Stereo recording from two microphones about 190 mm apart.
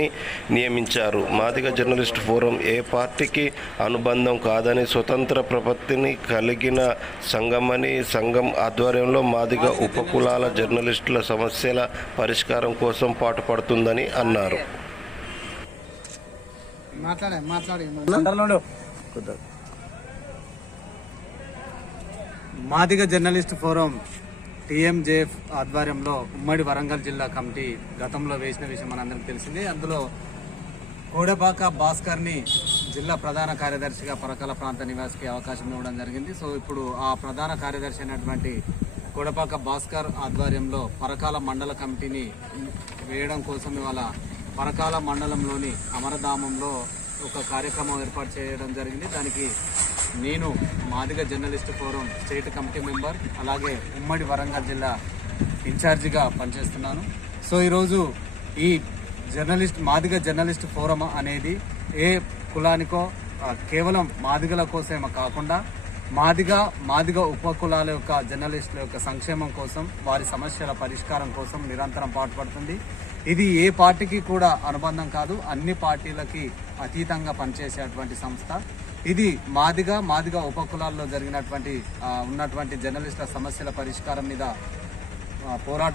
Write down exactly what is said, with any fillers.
నియమించారు. Madiga journalist forum ఏ పార్టీకి అనుబంధం కాదని, స్వతంత్ర ప్రపత్తిని కలిగిన సంఘమని, సంఘం ఆధ్వర్యంలో మాదిగ ఉపకులాల జర్నలిస్టుల సమస్యల పరిష్కారం కోసం పాటుపడుతుందని అన్నారు. మాదిగ జర్నలిస్ట్ ఫోరం టీఎంజేఎఫ్ ఆధ్వర్యంలో ఉమ్మడి వరంగల్ జిల్లా కమిటీ గతంలో వేసిన విషయం మనందరికీ తెలిసిందే. అందులో కోడపాక భాస్కర్ని జిల్లా ప్రధాన కార్యదర్శిగా పరకాల ప్రాంత నివాసికి అవకాశం ఇవ్వడం జరిగింది. సో ఇప్పుడు ఆ ప్రధాన కార్యదర్శి అయినటువంటి కోడపాక భాస్కర్ ఆధ్వర్యంలో పరకాల మండల కమిటీని వేయడం కోసం ఇవాళ పరకాల మండలంలోని అమరధామంలో ఒక కార్యక్రమం ఏర్పాటు చేయడం జరిగింది. దానికి నేను Madiga journalist forum state committee member, అలాగే ఉమ్మడి వరంగల్ జిల్లా ఇన్ఛార్జిగా పనిచేస్తున్నాను. సో ఈరోజు ఈ జర్నలిస్ట్ మాదిగ జర్నలిస్ట్ ఫోరం అనేది ఏ కులానికో కేవలం మాదిగల కోసమే కాకుండా మాదిగ మాదిగ ఉపకులాల యొక్క జర్నలిస్టుల యొక్క సంక్షేమం కోసం, వారి సమస్యల పరిష్కారం కోసం నిరంతరం పాటుపడుతుంది. ఇది ఏ పార్టీకి కూడా అనుబంధం కాదు, అన్ని పార్టీలకి అతీతంగా పనిచేసేటువంటి సంస్థ. ఇది మాదిగ మాదిగ ఉపకులాల్లో జరిగినటువంటి ఉన్నటువంటి జర్నలిస్టుల సమస్యల పరిష్కారం మీద పోరాటం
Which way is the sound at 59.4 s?
15° right (ahead or behind).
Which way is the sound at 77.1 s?
10° right (ahead or behind).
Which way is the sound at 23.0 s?
5° right (ahead or behind).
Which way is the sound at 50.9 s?
5° right (ahead or behind).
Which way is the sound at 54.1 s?
15° right (ahead or behind).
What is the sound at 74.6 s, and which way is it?
Speech, 10° right (ahead or behind).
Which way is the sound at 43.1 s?
15° right (ahead or behind).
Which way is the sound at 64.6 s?
15° right (ahead or behind).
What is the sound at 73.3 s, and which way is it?
Speech, 50° right (ahead or behind).